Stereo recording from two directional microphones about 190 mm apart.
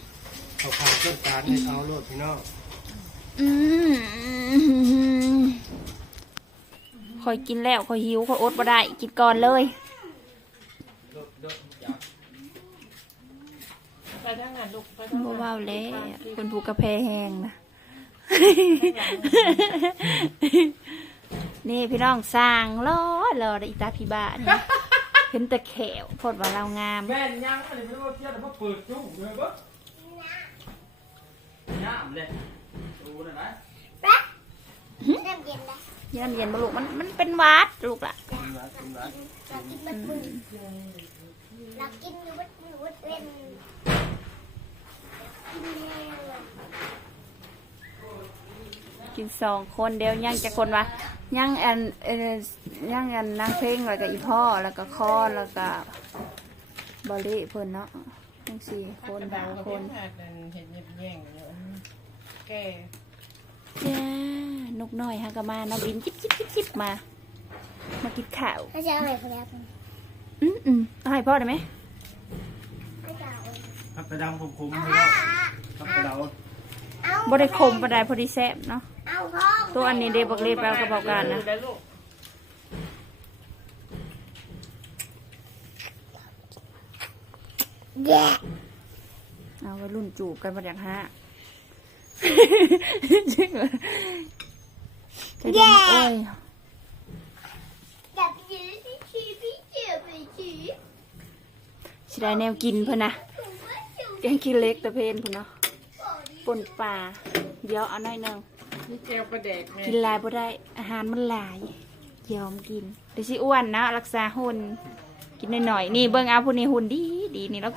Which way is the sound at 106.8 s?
15° left (ahead or behind).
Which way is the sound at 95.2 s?
35° right (ahead or behind).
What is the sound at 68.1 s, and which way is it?
Speech, 10° right (ahead or behind).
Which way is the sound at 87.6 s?
30° right (ahead or behind).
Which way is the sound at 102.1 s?
Centre (ahead or behind).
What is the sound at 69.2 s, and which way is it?
A child's voice, 40° right (ahead or behind).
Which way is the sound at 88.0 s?
50° right (ahead or behind).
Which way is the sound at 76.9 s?
Centre (ahead or behind).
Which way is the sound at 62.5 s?
15° left (ahead or behind).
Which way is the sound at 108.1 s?
10° left (ahead or behind).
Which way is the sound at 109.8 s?
Centre (ahead or behind).